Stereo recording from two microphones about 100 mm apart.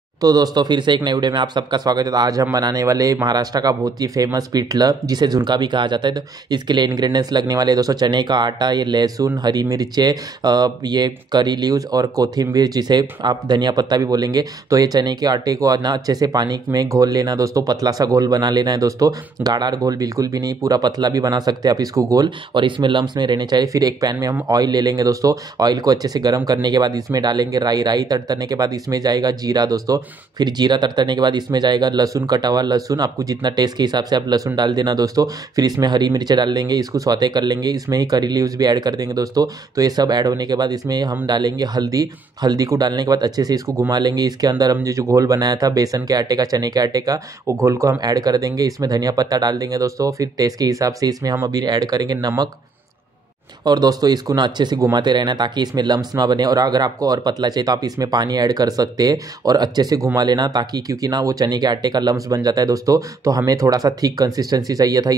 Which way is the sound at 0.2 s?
40° right (ahead or behind).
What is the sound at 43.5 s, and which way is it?
Speech, 35° right (ahead or behind).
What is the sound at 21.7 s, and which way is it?
Speech, 35° right (ahead or behind).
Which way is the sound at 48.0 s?
40° right (ahead or behind).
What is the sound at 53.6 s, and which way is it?
Speech, 40° right (ahead or behind).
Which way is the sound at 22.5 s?
55° right (ahead or behind).